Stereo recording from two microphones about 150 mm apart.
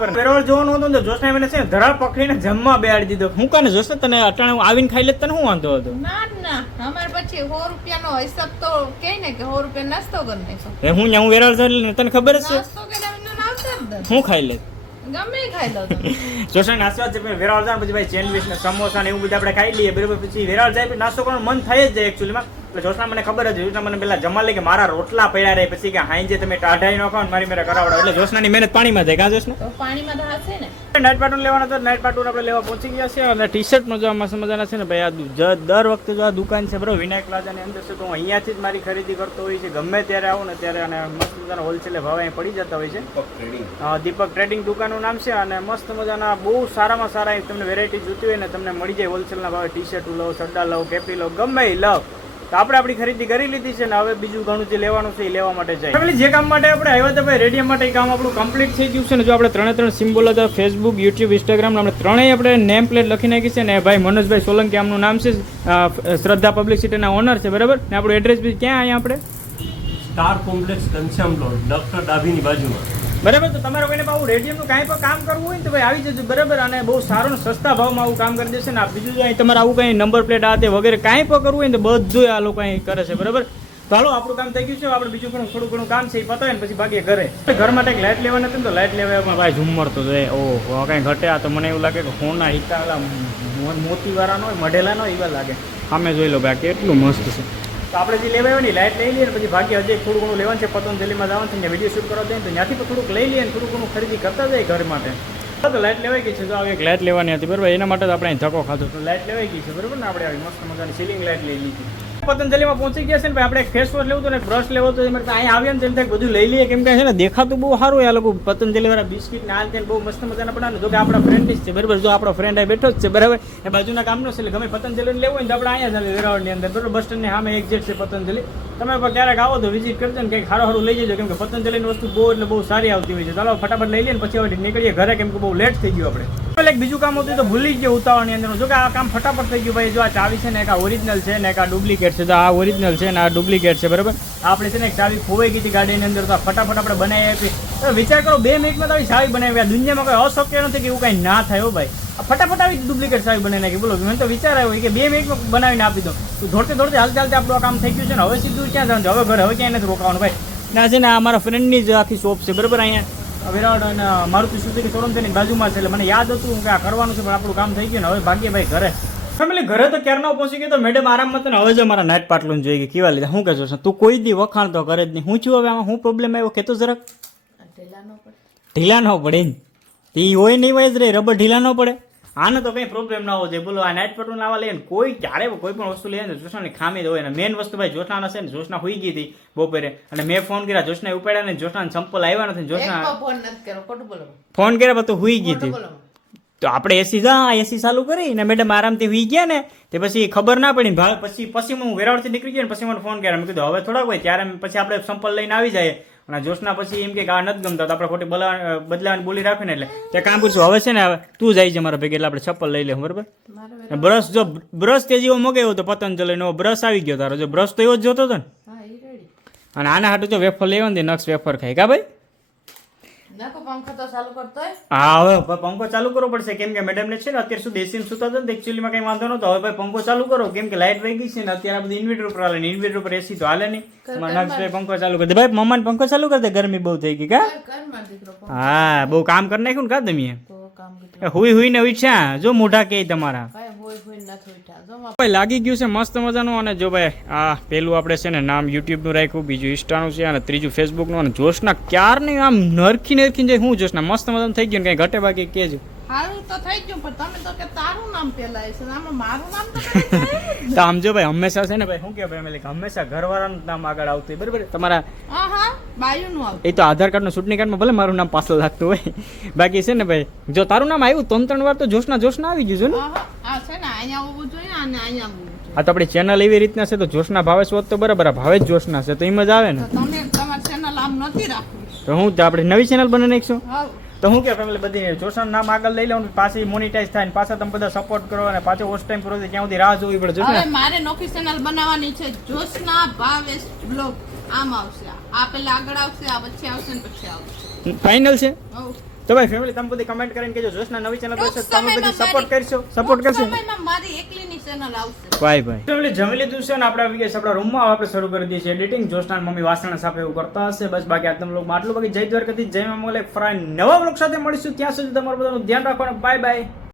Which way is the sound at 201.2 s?
10° left (ahead or behind).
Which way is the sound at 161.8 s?
20° right (ahead or behind).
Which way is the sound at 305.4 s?
15° right (ahead or behind).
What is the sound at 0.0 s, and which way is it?
A woman's voice, 15° left (ahead or behind).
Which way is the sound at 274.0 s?
Centre (ahead or behind).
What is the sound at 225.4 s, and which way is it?
Speech, 15° left (ahead or behind).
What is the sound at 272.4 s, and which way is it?
Speech, 20° right (ahead or behind).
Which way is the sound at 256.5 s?
Centre (ahead or behind).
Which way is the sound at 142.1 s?
Centre (ahead or behind).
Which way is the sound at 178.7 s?
35° left (ahead or behind).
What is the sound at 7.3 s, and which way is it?
A woman's voice, 15° left (ahead or behind).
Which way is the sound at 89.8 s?
10° right (ahead or behind).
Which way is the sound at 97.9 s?
15° left (ahead or behind).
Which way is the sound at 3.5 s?
30° left (ahead or behind).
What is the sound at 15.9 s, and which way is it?
Speech, 35° left (ahead or behind).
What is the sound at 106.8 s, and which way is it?
A man's voice, centre (ahead or behind).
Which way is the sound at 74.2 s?
20° left (ahead or behind).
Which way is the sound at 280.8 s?
10° left (ahead or behind).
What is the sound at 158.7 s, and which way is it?
A man's voice, 20° left (ahead or behind).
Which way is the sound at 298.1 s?
45° right (ahead or behind).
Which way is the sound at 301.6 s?
65° left (ahead or behind).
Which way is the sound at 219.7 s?
20° right (ahead or behind).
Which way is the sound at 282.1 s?
10° right (ahead or behind).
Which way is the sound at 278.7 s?
20° right (ahead or behind).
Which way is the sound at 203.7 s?
15° left (ahead or behind).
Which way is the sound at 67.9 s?
5° right (ahead or behind).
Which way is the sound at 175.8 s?
20° left (ahead or behind).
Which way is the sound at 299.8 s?
15° left (ahead or behind).